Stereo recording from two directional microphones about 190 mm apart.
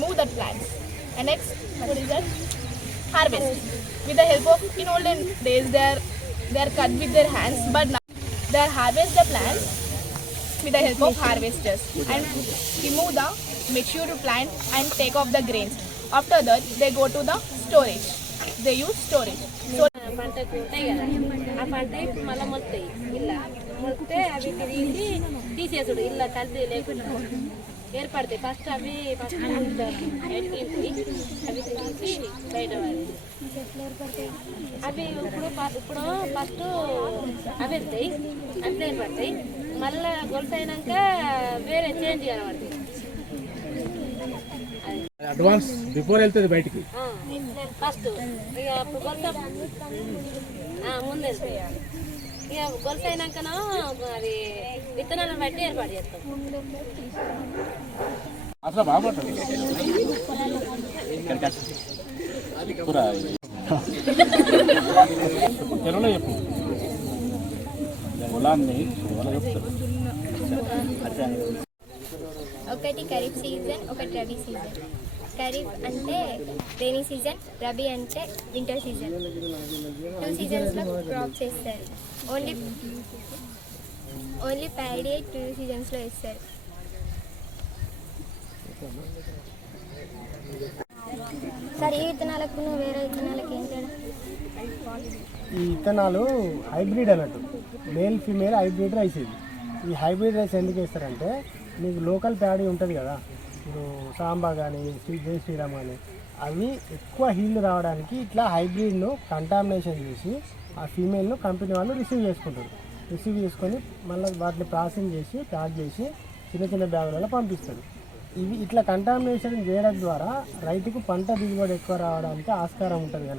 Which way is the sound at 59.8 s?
40° left (ahead or behind).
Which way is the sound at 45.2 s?
55° right (ahead or behind).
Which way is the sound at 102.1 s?
10° left (ahead or behind).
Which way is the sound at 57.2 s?
40° left (ahead or behind).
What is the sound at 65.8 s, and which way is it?
A woman's voice, 5° left (ahead or behind).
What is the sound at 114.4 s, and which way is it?
Speech, 10° left (ahead or behind).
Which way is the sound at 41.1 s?
Centre (ahead or behind).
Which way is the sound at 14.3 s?
5° left (ahead or behind).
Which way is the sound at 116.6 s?
10° left (ahead or behind).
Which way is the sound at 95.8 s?
10° left (ahead or behind).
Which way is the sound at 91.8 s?
5° right (ahead or behind).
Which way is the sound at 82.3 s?
Centre (ahead or behind).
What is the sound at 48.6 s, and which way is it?
Speech, 15° left (ahead or behind).